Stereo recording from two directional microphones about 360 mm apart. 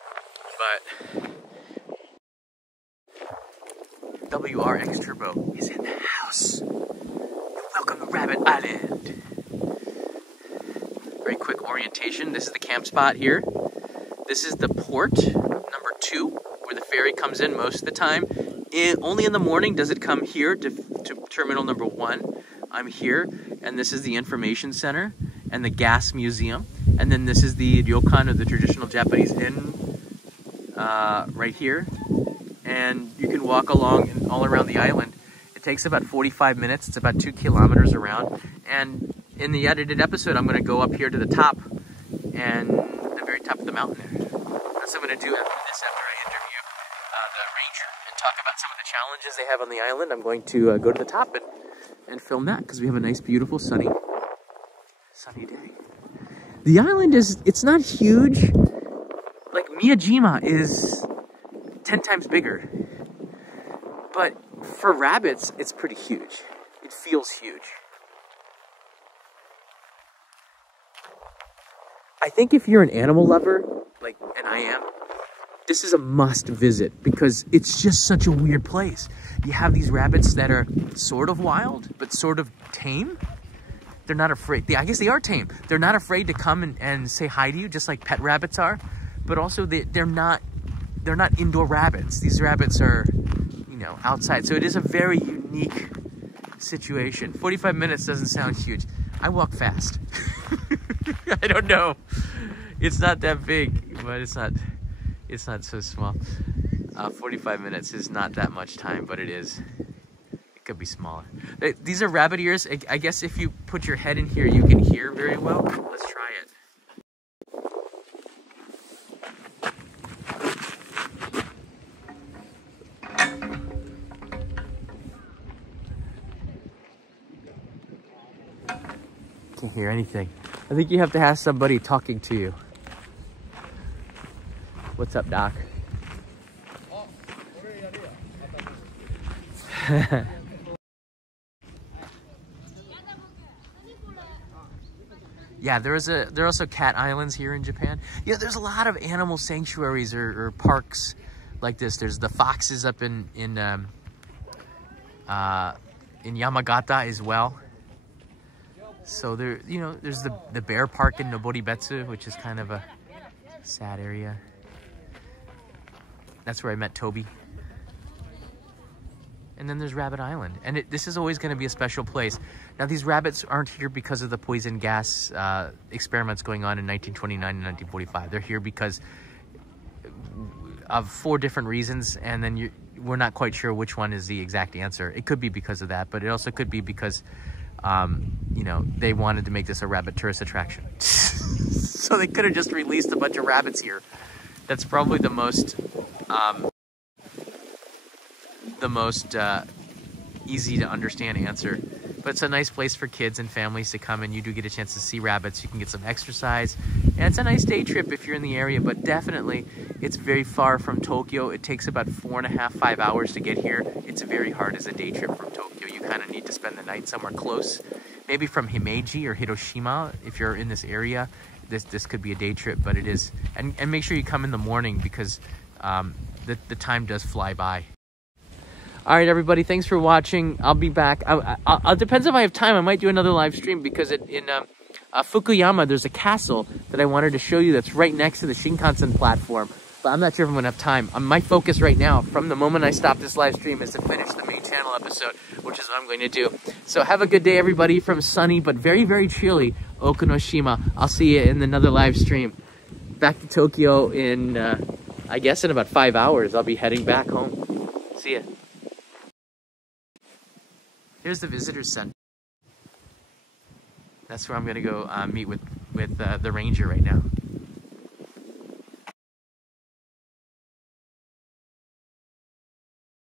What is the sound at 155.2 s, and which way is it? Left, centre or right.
Speech, centre.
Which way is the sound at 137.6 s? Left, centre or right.
Left.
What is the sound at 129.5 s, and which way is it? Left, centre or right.
Speech, centre.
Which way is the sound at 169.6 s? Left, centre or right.
Centre.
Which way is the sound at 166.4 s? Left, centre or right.
Centre.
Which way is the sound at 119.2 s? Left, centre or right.
Centre.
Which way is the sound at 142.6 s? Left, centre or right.
Centre.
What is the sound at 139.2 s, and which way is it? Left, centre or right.
Horse, centre.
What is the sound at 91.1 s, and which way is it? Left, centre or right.
Speech, centre.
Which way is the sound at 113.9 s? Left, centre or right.
Centre.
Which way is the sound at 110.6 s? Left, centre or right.
Centre.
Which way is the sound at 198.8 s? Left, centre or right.
Centre.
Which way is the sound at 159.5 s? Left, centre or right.
Centre.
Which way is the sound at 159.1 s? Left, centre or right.
Centre.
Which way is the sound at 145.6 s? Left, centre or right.
Centre.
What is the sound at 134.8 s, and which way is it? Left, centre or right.
Walk, centre.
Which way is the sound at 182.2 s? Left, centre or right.
Centre.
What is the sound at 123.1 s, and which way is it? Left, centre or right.
Creak, centre.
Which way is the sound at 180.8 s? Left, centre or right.
Centre.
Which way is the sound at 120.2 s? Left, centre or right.
Centre.